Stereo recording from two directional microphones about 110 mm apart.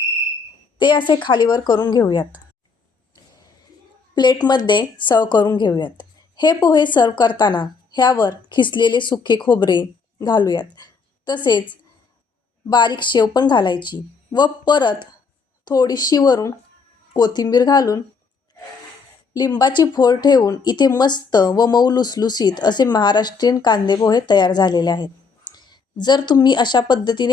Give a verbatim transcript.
ते असे खालीवर करून घेऊयात. प्लेटमध्ये सर्व करून घेऊयात. हे पोहे सर्व करताना ह्यावर खिसलेले सुके खोबरे घालूयात. तसेच बारीक शेव पण घालायची व परत थोडीशी वरून कोथिंबीर घालून लिंबाची फोड ठेवून इथे मस्त व मऊ लुसलुसीत असे महाराष्ट्रीयन कांदे पोहे तयार झालेले आहेत. जर तुम्ही अशा पद्धतीने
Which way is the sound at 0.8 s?
45° left (ahead or behind).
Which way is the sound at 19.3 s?
40° left (ahead or behind).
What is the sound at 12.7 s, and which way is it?
A woman's voice, 45° left (ahead or behind).